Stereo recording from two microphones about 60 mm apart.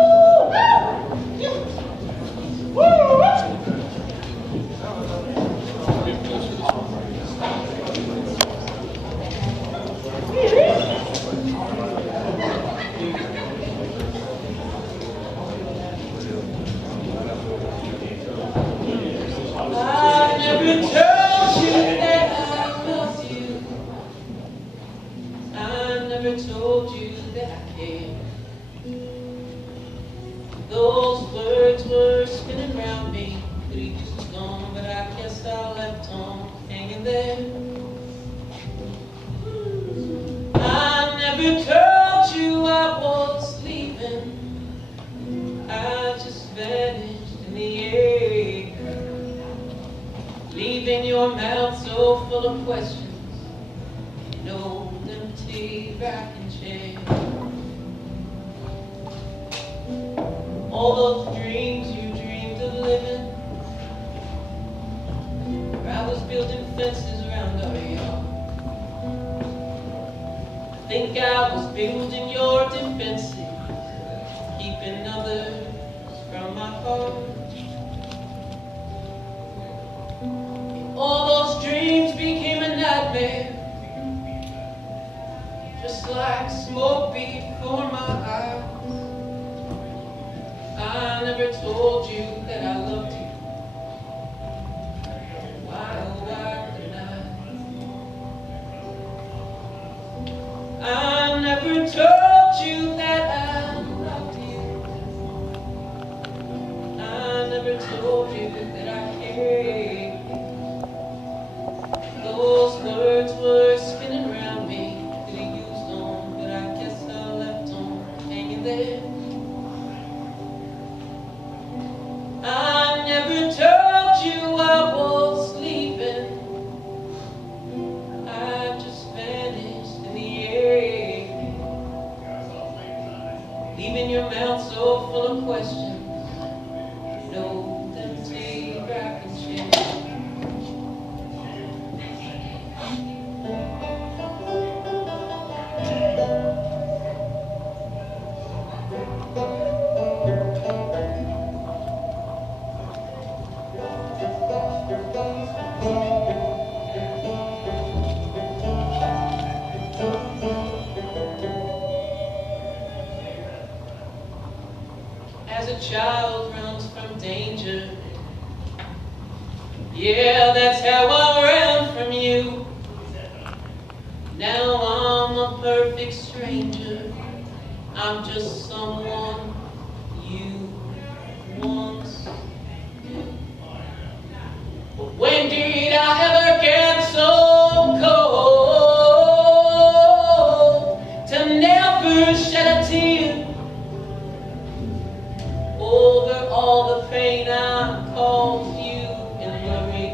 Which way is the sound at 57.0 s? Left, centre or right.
Centre.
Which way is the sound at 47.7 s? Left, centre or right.
Centre.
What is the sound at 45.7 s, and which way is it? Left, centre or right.
Music, centre.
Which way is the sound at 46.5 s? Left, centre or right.
Centre.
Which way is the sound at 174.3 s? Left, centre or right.
Centre.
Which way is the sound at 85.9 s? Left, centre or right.
Centre.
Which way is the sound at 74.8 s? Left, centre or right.
Centre.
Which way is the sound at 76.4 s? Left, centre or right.
Centre.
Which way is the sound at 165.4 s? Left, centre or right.
Centre.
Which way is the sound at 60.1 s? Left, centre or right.
Centre.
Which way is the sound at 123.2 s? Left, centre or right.
Centre.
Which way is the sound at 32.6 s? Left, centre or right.
Centre.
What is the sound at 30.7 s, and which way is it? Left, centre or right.
Music, centre.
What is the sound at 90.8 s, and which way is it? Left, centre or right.
Music, centre.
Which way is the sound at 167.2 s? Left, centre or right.
Centre.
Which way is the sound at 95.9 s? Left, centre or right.
Centre.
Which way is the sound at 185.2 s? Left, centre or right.
Centre.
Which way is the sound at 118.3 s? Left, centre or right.
Centre.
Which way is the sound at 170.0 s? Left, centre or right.
Centre.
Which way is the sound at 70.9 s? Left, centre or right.
Centre.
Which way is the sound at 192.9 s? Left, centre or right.
Centre.